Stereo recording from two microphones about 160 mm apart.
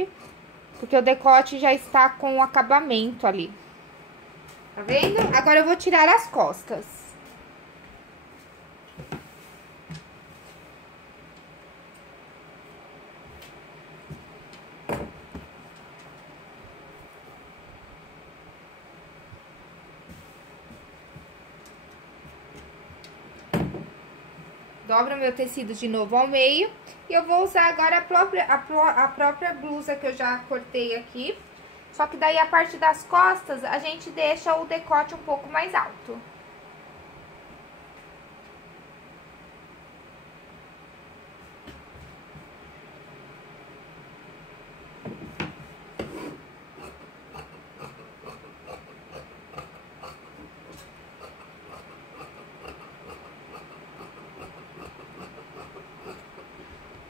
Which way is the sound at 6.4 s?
15° right (ahead or behind).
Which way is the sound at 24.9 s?
65° right (ahead or behind).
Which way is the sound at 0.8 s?
40° right (ahead or behind).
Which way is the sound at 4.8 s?
60° right (ahead or behind).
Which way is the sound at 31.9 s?
15° right (ahead or behind).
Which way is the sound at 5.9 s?
35° right (ahead or behind).